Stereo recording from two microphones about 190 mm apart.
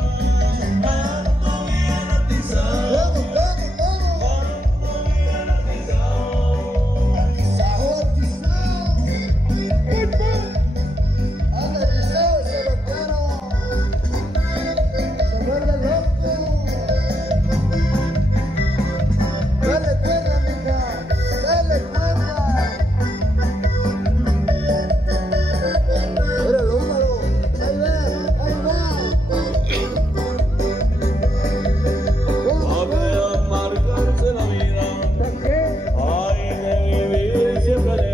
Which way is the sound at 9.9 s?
65° right (ahead or behind).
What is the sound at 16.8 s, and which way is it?
Music, 60° right (ahead or behind).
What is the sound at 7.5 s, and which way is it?
Music, 60° right (ahead or behind).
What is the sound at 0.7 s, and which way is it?
Music, 40° right (ahead or behind).